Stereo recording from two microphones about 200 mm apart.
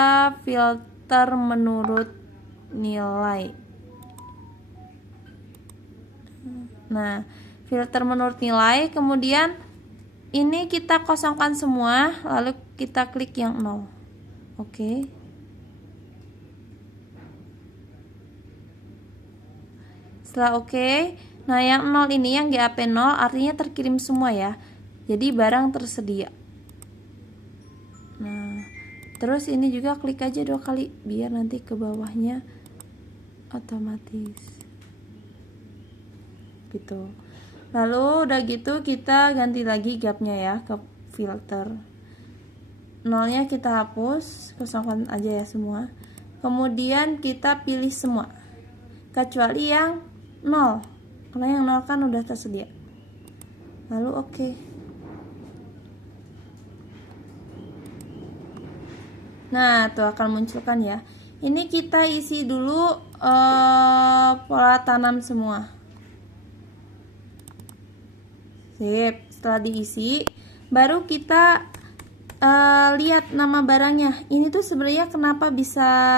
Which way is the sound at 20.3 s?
Centre (ahead or behind).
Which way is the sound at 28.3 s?
5° left (ahead or behind).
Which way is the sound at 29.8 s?
5° left (ahead or behind).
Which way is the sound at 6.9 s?
10° left (ahead or behind).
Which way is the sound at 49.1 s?
15° left (ahead or behind).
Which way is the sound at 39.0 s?
10° left (ahead or behind).